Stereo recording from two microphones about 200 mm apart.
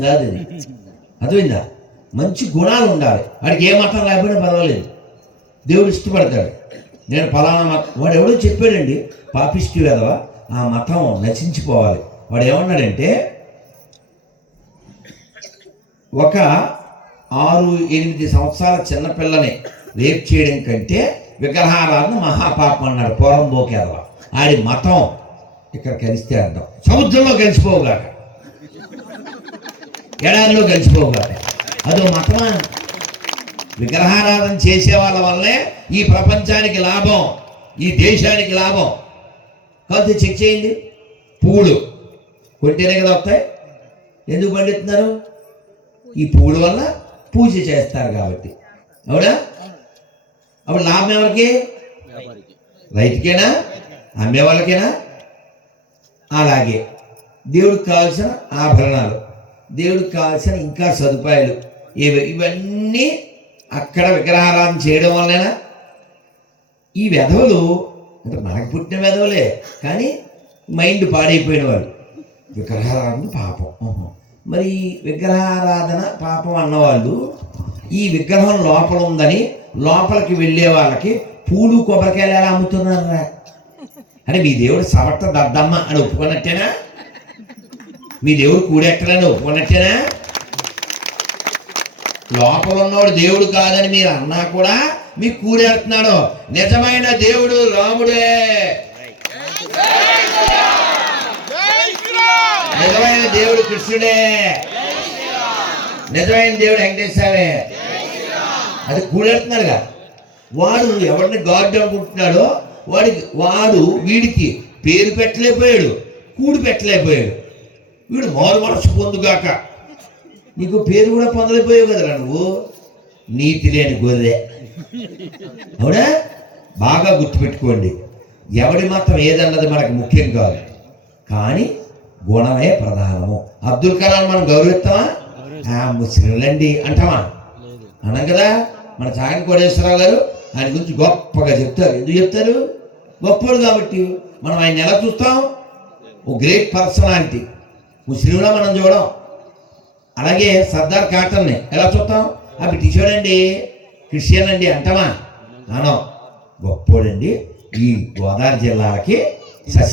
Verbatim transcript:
కాదు, అర్థమైందా? మంచి గుణాలు ఉండాలి. వాడికి ఏ మతం లేకపోయినా పర్వాలేదు, దేవుడు ఇష్టపడతాడు. నేను ఫలానా మతం, వాడు ఎవడో చెప్పాడండి పాపిష్టి వేదవా, ఆ మతం నశించిపోవాలి. వాడు ఏమన్నాడంటే, ఒక ఆరు ఎనిమిది సంవత్సరాల చిన్నపిల్లని రేప్ చేయడం కంటే విగ్రహారాధన మహాపాపం అన్నాడు. పోరంబోకేదవ ఆడి మతం ఇక్కడ కలిస్తే అర్థం, సముద్రంలో కలిసిపోవుగాక, ఎడారిలో కలిసిపోవుగాక, అదో మతమా? విగ్రహారాధన చేసే వాళ్ళ వల్లే ఈ ప్రపంచానికి లాభం, ఈ దేశానికి లాభం. కాబట్టి చెక్ చేయండి. పువ్వులు కొంటేనే కదా వస్తాయి. ఎందుకు పండిస్తున్నారు? ఈ పువ్వుల వల్ల పూజ చేస్తారు కాబట్టి. అవునా? అప్పుడు లాభం ఎవరికి? రైతుకేనా? అమ్మే వాళ్ళకేనా? అలాగే దేవుడికి కావాల్సిన ఆభరణాలు, దేవుడికి కావాల్సిన ఇంకా సదుపాయాలు, ఇవి ఇవన్నీ అక్కడ విగ్రహారాధన చేయడం వల్లేనా? ఈ వెధవలు అంటే మనకు పుట్టిన వెధవలే, కానీ మైండ్ పాడైపోయిన వాడు. విగ్రహారాధన పాపం. మరి విగ్రహారాధన పాపం అన్నవాళ్ళు ఈ విగ్రహం లోపల ఉందని లోపలికి వెళ్ళే వాళ్ళకి పూలు కొబ్బరికాయలు ఎలా అమ్ముతున్నారా? అంటే మీ దేవుడు సవట్ట దద్దమ్మ అని ఒప్పుకున్నట్టేనా? మీ దేవుడు కూడెక్కడని ఒప్పుకున్నట్టేనా? లోపల ఉన్నవాడు దేవుడు కాదని మీరు అన్నా కూడా మీకు కూడేస్తున్నాడు. నిజమైన దేవుడు రాముడే. నిజమైన దేవుడు కృష్ణుడే. నిజమైన దేవుడు వెంకటేశ్వరే. అది కూడెడుతున్నాడుగా. వాడు ఎవరిని గాడ్ అనుకుంటున్నాడో వాడికి వాడు వీడికి పేరు పెట్టలేకపోయాడు, కూడి పెట్టలేకపోయాడు. వీడు మారు మనసు పొందుగాక. నీకు పేరు కూడా పొందలేకపోయావు కదరా నువ్వు, నీతి లేని గొర్రె. అవునా? బాగా గుర్తుపెట్టుకోండి. ఎవడి మతం ఏదన్నది మనకు ముఖ్యం కాదు, కానీ గుణమే ప్రధానము. అబ్దుల్ కలాం మనం గౌరవిస్తామా? ముస్లింలండి అంటామా? అన్నాం కదా. మన చాగంటి కోటేశ్వరరావు గారు ఆయన గురించి గొప్పగా చెప్తారు. ఎందుకు చెప్తారు? గొప్పడు కాబట్టి. మనం ఆయన ఎలా చూస్తాం? ఓ గ్రేట్ పర్సనాలిటీ. ముస్లింలా మనం చూడం. అలాగే సర్దార్ కాటన్ని ఎలా చూస్తాం? ఆ బ్రిటిషోడు అండి, క్రిస్టియన్ అండి అంటామా? అనం. గొప్పోడండి. ఈ గోదావరి జిల్లాకి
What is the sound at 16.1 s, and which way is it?
A man's voice, 45° left (ahead or behind).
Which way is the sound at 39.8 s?
50° left (ahead or behind).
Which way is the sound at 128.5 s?
45° left (ahead or behind).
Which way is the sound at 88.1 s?
45° left (ahead or behind).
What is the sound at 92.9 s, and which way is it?
A man's voice, 50° left (ahead or behind).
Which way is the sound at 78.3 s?
50° left (ahead or behind).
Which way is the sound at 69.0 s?
45° left (ahead or behind).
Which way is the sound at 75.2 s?
50° left (ahead or behind).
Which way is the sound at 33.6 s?
45° left (ahead or behind).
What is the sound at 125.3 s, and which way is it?
A man's voice, 55° left (ahead or behind).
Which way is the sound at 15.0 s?
65° left (ahead or behind).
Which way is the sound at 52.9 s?
50° left (ahead or behind).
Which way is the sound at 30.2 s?
50° left (ahead or behind).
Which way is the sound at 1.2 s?
45° left (ahead or behind).